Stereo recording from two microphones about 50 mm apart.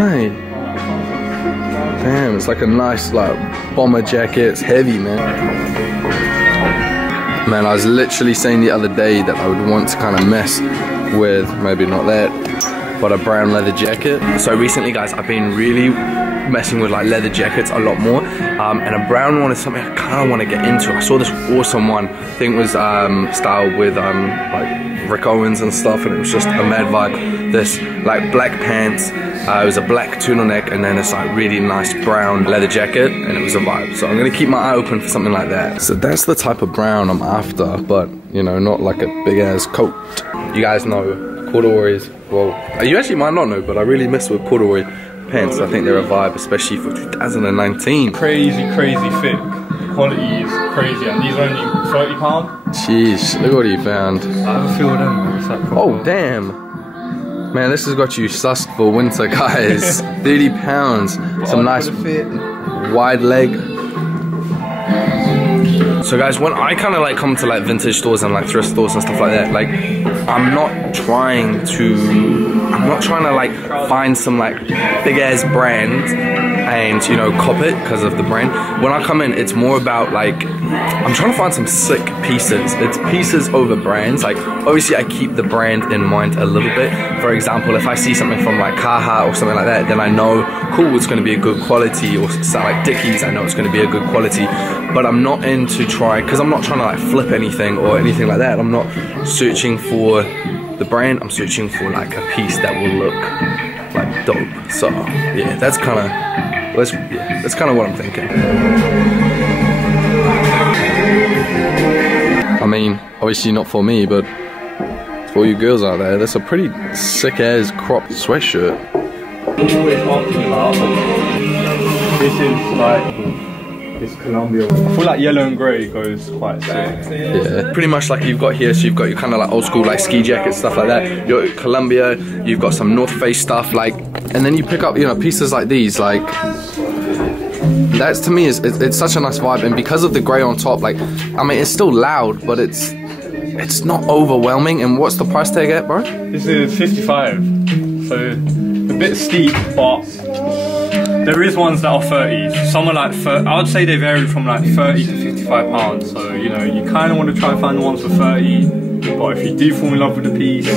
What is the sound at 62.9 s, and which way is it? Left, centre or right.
Speech, centre.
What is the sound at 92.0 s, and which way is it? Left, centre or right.
Speech, centre.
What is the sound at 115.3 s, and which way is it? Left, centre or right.
Speech, centre.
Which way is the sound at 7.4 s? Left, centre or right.
Centre.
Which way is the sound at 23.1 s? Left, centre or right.
Centre.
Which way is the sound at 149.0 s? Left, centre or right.
Centre.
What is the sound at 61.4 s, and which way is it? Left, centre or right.
Speech, centre.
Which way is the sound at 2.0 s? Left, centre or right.
Centre.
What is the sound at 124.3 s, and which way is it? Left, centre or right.
Speech, centre.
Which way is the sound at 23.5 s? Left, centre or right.
Centre.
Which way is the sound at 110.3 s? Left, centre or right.
Centre.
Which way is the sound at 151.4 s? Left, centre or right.
Centre.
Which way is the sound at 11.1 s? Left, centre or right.
Centre.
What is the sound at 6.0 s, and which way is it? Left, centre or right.
Music, centre.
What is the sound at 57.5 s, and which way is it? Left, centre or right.
Speech, centre.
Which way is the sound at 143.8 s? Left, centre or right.
Centre.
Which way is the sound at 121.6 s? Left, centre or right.
Centre.